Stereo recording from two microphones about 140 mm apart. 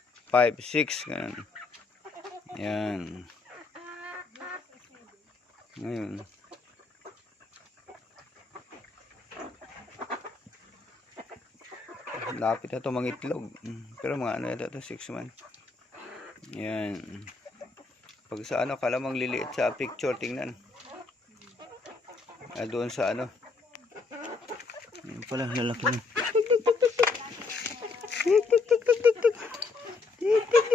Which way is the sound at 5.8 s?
Centre (ahead or behind).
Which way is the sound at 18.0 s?
5° left (ahead or behind).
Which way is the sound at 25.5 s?
35° right (ahead or behind).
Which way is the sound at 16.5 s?
10° left (ahead or behind).